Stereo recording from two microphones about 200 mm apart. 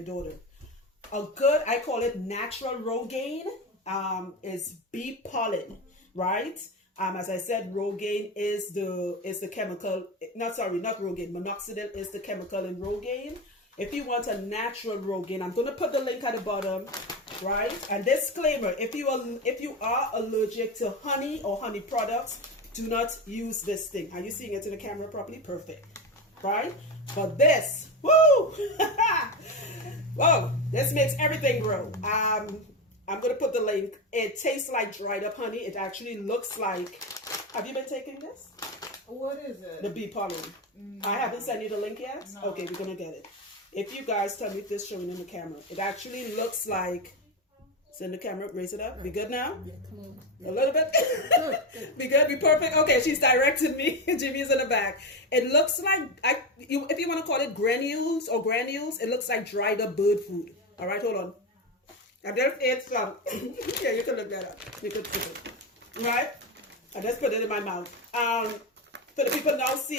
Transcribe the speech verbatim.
daughter. A good, I call it natural Rogaine, um, is bee pollen, right? Um, as I said, Rogaine is the is the chemical. Not sorry, not Rogaine. Minoxidil is the chemical in Rogaine. If you want a natural Rogaine, I'm going to put the link at the bottom, right? And disclaimer: if you are if you are allergic to honey or honey products, do not use this thing. Are you seeing it in the camera properly? Perfect, right? But this, woo, whoa, this makes everything grow. Um. I'm going to put the link. It tastes like dried up honey. It actually looks like... Have you been taking this? What is it? The bee pollen. No. I haven't sent you the link yet? No. Okay, we're going to get it. If you guys tell me if this is showing in the camera. It actually looks like... It's in the camera. Raise it up. Be good now? Yeah, come on. Yeah. A little bit? Good, good. Be good? Be perfect? Okay, she's directed me. Jimmy's in the back. It looks like... I. You, if you want to call it granules or granules, it looks like dried up bird food. All right, hold on. I just ate some. Yeah, you can look that up. You can see it. Right? I just put it in my mouth. Um, so the people now see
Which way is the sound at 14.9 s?
25° left (ahead or behind).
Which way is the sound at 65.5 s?
60° right (ahead or behind).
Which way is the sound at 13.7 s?
40° left (ahead or behind).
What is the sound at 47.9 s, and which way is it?
Speech, 45° left (ahead or behind).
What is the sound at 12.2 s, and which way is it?
Speech, 40° left (ahead or behind).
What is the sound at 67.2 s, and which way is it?
Speech, 35° left (ahead or behind).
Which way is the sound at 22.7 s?
35° left (ahead or behind).